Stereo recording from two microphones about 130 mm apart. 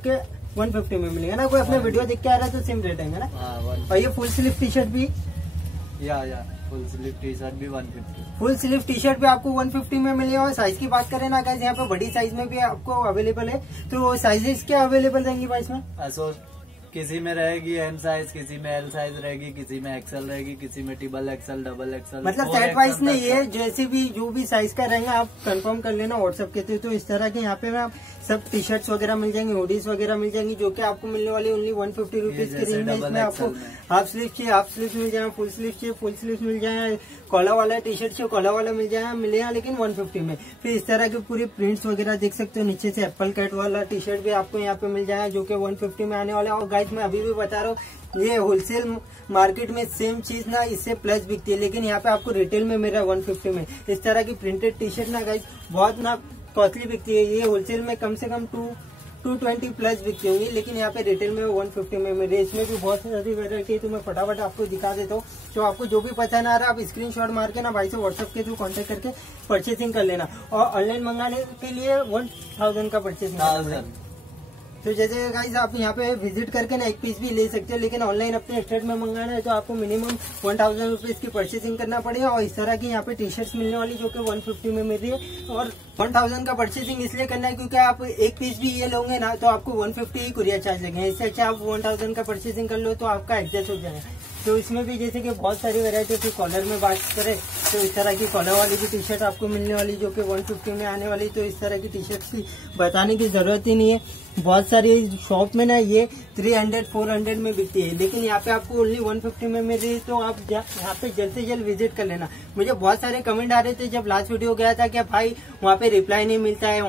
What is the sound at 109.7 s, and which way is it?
Speech, centre (ahead or behind).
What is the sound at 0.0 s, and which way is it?
Speech, 10° left (ahead or behind).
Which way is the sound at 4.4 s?
15° left (ahead or behind).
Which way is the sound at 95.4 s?
Centre (ahead or behind).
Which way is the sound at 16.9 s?
15° right (ahead or behind).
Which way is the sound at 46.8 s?
15° left (ahead or behind).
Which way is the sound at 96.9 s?
15° left (ahead or behind).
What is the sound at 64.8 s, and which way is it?
Speech, 25° left (ahead or behind).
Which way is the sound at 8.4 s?
15° left (ahead or behind).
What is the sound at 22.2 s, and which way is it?
Speech, 20° left (ahead or behind).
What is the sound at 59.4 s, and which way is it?
Speech, 20° left (ahead or behind).